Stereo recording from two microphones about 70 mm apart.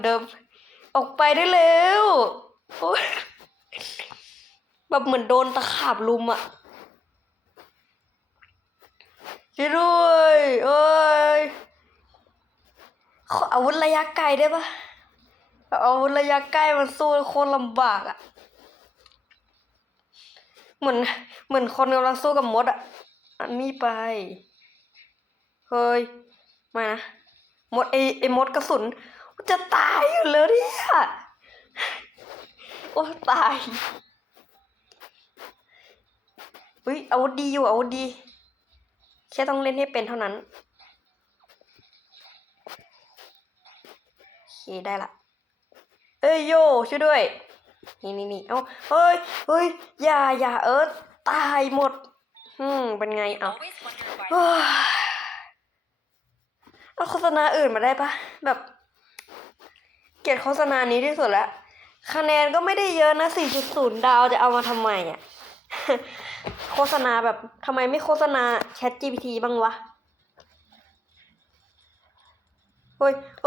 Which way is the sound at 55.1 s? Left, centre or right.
Centre.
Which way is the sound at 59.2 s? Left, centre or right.
Centre.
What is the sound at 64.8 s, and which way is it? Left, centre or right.
Chopping, centre.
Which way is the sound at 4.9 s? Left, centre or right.
Centre.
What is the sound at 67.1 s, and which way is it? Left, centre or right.
A woman's voice, centre.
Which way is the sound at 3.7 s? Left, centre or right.
Centre.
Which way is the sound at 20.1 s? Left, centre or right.
Centre.